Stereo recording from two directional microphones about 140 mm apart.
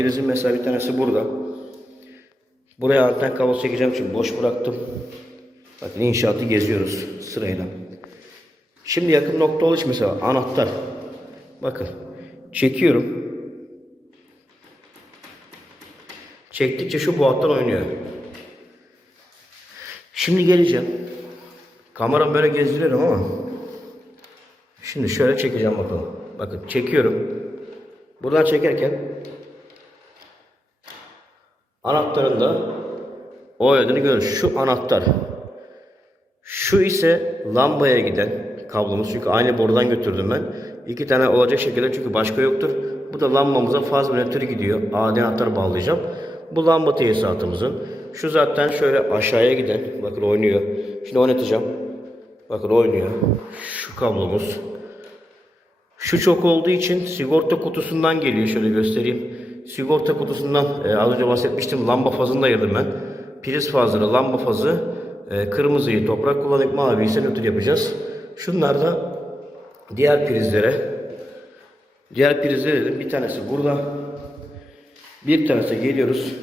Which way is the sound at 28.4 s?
15° right (ahead or behind).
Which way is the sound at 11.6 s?
10° right (ahead or behind).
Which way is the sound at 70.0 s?
20° right (ahead or behind).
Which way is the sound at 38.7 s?
25° right (ahead or behind).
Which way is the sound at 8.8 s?
25° right (ahead or behind).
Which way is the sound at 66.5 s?
20° right (ahead or behind).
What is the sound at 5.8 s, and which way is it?
A man's voice, 20° right (ahead or behind).